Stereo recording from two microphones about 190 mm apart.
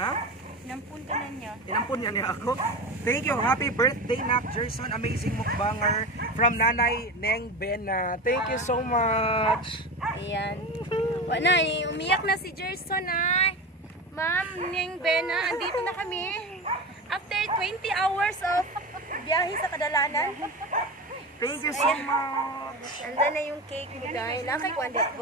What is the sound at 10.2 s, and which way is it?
A woman's voice, 65° left (ahead or behind).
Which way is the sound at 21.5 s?
25° left (ahead or behind).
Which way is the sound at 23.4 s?
10° left (ahead or behind).